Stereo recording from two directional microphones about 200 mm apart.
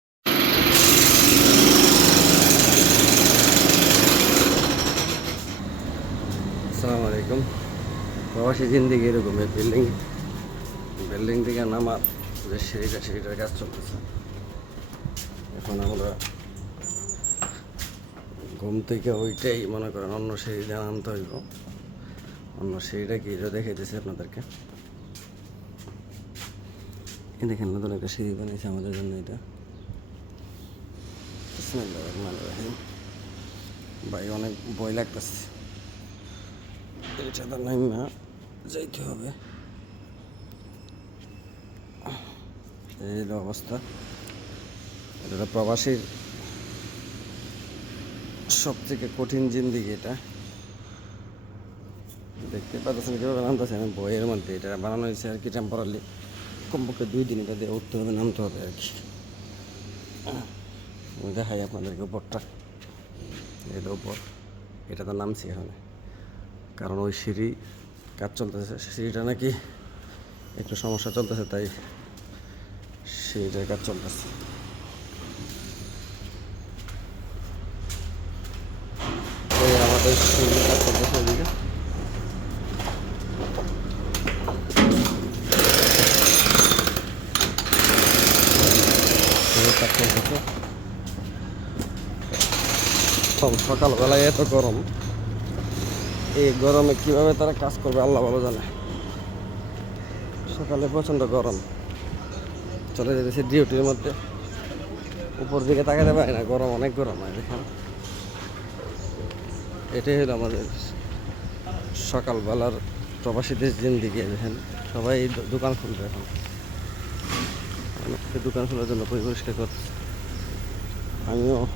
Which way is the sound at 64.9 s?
10° right (ahead or behind).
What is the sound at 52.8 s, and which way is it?
Speech, 15° right (ahead or behind).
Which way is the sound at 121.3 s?
20° right (ahead or behind).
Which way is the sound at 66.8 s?
5° right (ahead or behind).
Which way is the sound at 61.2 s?
20° right (ahead or behind).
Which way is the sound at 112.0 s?
Centre (ahead or behind).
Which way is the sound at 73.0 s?
15° right (ahead or behind).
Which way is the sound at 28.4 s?
35° right (ahead or behind).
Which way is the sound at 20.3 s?
5° right (ahead or behind).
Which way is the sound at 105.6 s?
20° right (ahead or behind).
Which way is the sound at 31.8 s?
15° right (ahead or behind).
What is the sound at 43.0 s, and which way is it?
Speech, 15° right (ahead or behind).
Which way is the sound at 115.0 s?
5° left (ahead or behind).